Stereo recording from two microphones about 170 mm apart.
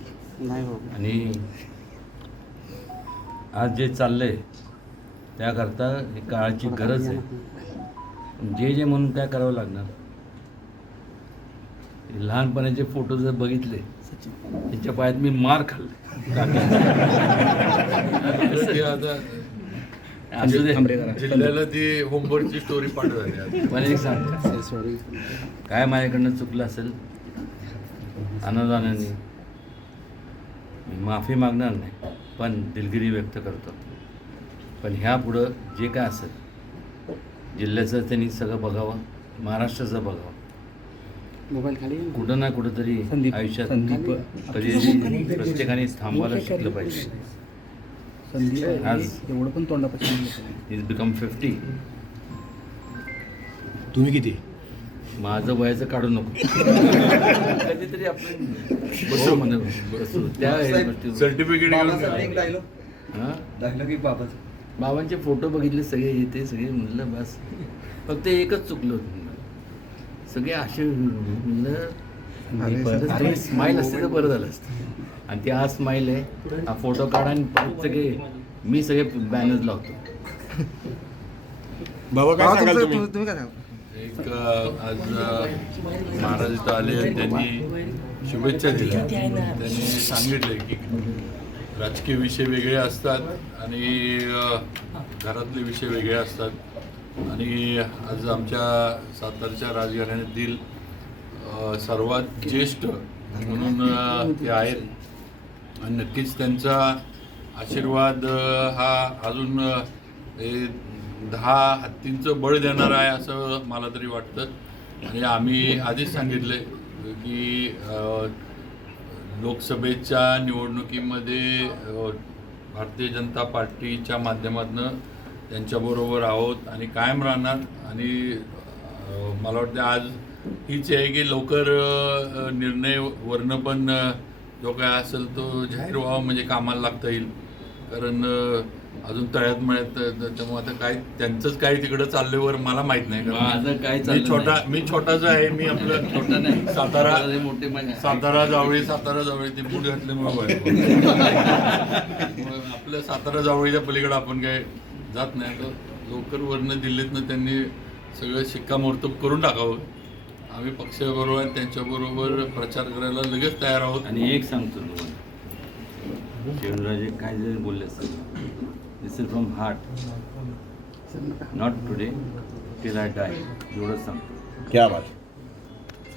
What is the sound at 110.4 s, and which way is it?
A man's voice, 20° right (ahead or behind).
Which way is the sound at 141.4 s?
20° right (ahead or behind).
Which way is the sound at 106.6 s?
25° right (ahead or behind).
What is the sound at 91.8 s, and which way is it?
Speech, 15° right (ahead or behind).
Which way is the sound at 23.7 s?
Centre (ahead or behind).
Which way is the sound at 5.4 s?
Centre (ahead or behind).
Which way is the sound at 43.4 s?
Centre (ahead or behind).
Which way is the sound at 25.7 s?
Centre (ahead or behind).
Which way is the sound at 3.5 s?
5° left (ahead or behind).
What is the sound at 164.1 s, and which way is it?
A man's voice, 5° right (ahead or behind).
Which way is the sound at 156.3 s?
25° right (ahead or behind).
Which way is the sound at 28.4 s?
Centre (ahead or behind).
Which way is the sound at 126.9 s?
20° right (ahead or behind).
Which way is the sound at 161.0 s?
30° right (ahead or behind).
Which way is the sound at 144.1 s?
25° right (ahead or behind).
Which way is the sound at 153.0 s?
25° right (ahead or behind).